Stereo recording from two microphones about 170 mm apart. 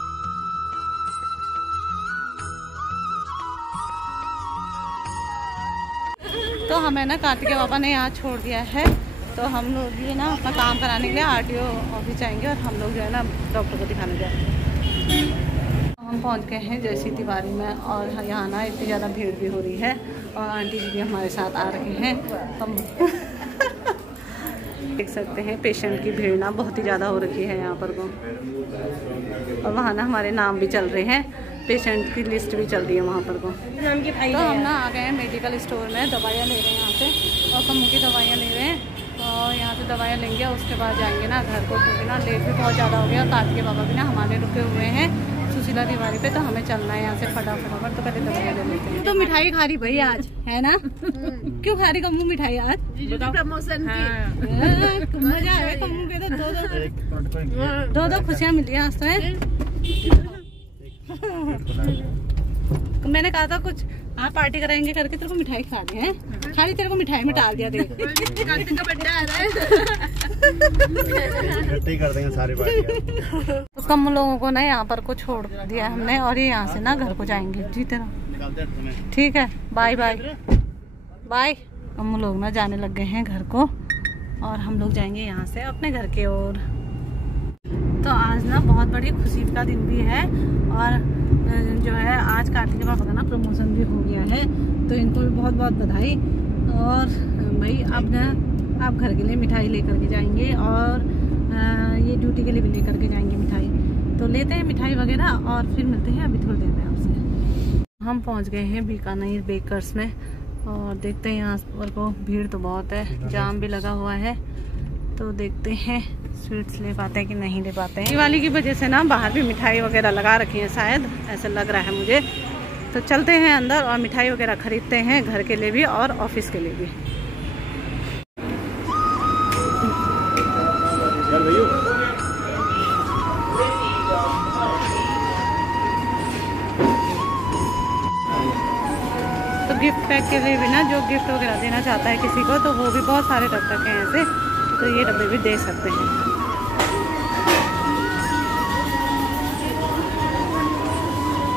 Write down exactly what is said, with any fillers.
तो हमें ना कार्तिक के पापा ने यहाँ छोड़ दिया है, तो हम लोग ये ना अपना काम कराने के लिए आरटीओ ऑफिस जाएंगे और हम लोग जो है ना डॉक्टर को दिखाने जाएंगे। हम पहुँच गए हैं जयश्री तिवारी में और यहाँ ना इतनी ज़्यादा भीड़ भी हो रही है और आंटी जी भी हमारे साथ आ रहे हैं। हम देख सकते हैं पेशेंट की भीड़ ना बहुत ही ज़्यादा हो रखी है यहाँ पर को, और वहाँ ना हमारे नाम भी चल रहे हैं, पेशेंट की लिस्ट भी चल रही है वहाँ पर को। तो हम ना आ गए हैं मेडिकल स्टोर में, दवाइयाँ ले रहे हैं यहाँ से और कम की दवाइयाँ ले रहे हैं और यहाँ से दवाइयाँ लेंगे उसके बाद जाएंगे ना घर को, क्योंकि ना लेट भी बहुत ज़्यादा हो गया और कार्तिक के बाबा भी ना हमारे रुके हुए हैं सुशीला तिवारी पे, तो हमें चलना है यहाँ से फटाफट। तो पहले दवाइयाँ ले लेते हैं। तो मिठाई खा रही भाई आज है ना, क्यों खा रही कम्मू मिठाई आज? प्रमोशन की मजा आया कम्मू के, तो दो दो दो दो खुशियाँ मिली आज तो। मैंने कहा था कुछ हाँ पार्टी कराएंगे करके, तेरे को मिठाई खा रहे हैं, खाली तेरे को मिठाई में डाल दिया। देख कार्तिक का बर्थडे आ रहा है, कर देंगे सारी पार्टियां। तो कम लोगों को ना यहाँ पर को छोड़ दिया हमने और ये यहाँ से ना घर को जाएंगे। जी तेरा ठीक है, बाय बाय बाय। हम लोग ना जाने लग गए हैं घर को और हम लोग जाएंगे यहाँ से अपने घर के ओर। तो आज ना बहुत बड़ी खुशी का दिन भी है और जो है आज कार्तिक के पापा का ना प्रमोशन भी हो गया है, तो इनको भी बहुत बहुत बधाई। और भाई अब ना आप घर के लिए मिठाई लेकर के जाएंगे और ये ड्यूटी के लिए भी लेकर के जाएंगे मिठाई। तो लेते हैं मिठाई वगैरह और फिर मिलते हैं अभी थोड़ी देर में आपसे। हम पहुंच गए हैं बीकानेर बेकर्स में और देखते हैं यहाँ पर को भीड़ तो बहुत है, जाम भी लगा हुआ है, तो देखते हैं स्वीट्स ले पाते हैं कि नहीं ले पाते हैं। दिवाली की वजह से ना बाहर भी मिठाई वगैरह लगा रखी है शायद, ऐसा लग रहा है मुझे। तो चलते हैं अंदर और मिठाई वगैरह खरीदते हैं घर के लिए भी और ऑफिस के लिए भी। तो गिफ्ट पैक के लिए भी ना जो गिफ्ट वगैरह देना चाहता है किसी को, तो वो भी बहुत सारे रख रखे हैं ऐसे, तो ये डब्बे भी दे सकते हैं।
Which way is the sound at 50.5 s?
55° left (ahead or behind).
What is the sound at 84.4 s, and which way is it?
A woman's voice, 10° left (ahead or behind).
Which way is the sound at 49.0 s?
35° left (ahead or behind).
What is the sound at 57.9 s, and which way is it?
Speech, 25° left (ahead or behind).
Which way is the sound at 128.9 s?
Centre (ahead or behind).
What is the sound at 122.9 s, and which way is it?
Speech, 15° left (ahead or behind).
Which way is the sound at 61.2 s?
35° left (ahead or behind).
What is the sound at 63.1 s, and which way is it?
Speech, 25° left (ahead or behind).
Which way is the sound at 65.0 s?
35° left (ahead or behind).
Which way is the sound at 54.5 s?
55° left (ahead or behind).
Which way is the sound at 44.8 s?
Centre (ahead or behind).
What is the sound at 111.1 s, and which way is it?
Speech, 5° right (ahead or behind).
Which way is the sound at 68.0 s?
5° left (ahead or behind).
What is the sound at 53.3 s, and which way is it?
Speech, 15° left (ahead or behind).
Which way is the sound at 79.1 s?
10° left (ahead or behind).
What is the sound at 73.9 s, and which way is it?
A woman's voice, 15° left (ahead or behind).